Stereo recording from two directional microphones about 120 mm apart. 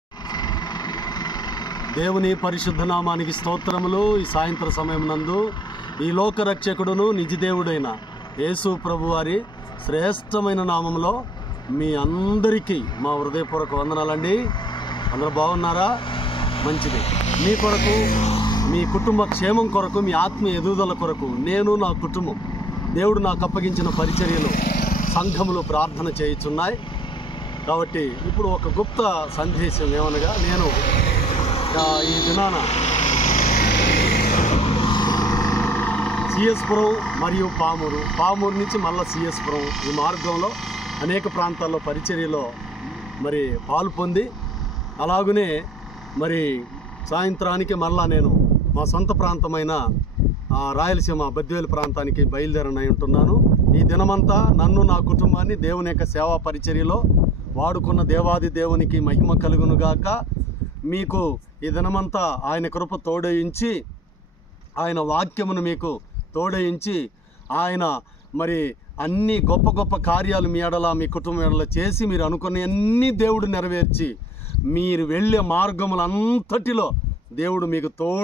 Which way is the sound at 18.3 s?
40° left (ahead or behind).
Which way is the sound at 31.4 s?
50° left (ahead or behind).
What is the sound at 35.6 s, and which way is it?
Vehicle, 15° left (ahead or behind).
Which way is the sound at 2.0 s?
40° left (ahead or behind).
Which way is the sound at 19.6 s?
15° left (ahead or behind).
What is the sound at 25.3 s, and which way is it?
Speech, 15° left (ahead or behind).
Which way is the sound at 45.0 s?
20° left (ahead or behind).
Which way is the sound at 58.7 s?
15° left (ahead or behind).